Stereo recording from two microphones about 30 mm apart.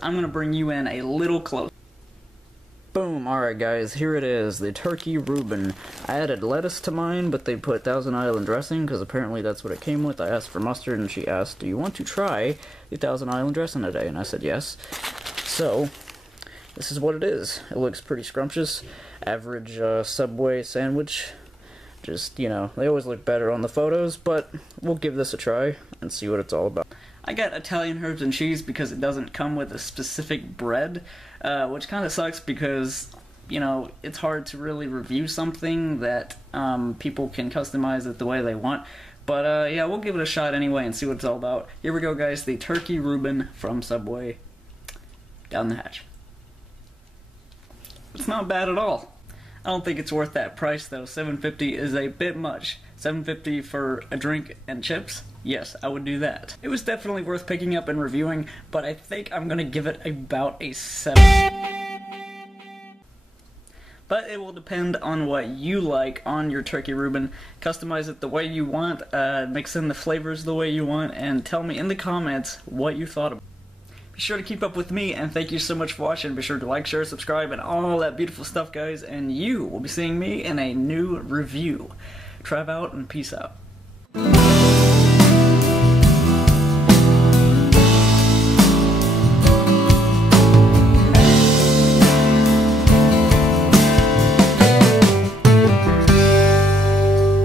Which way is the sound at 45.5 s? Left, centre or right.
Centre.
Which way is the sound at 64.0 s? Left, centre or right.
Centre.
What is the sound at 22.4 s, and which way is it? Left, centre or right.
Speech, right.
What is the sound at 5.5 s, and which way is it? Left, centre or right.
Speech, centre.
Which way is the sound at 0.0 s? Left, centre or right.
Centre.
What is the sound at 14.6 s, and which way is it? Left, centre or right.
Speech, centre.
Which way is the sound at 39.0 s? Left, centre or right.
Centre.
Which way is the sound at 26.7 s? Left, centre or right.
Centre.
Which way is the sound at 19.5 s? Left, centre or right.
Right.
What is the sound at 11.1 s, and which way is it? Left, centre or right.
Speech, centre.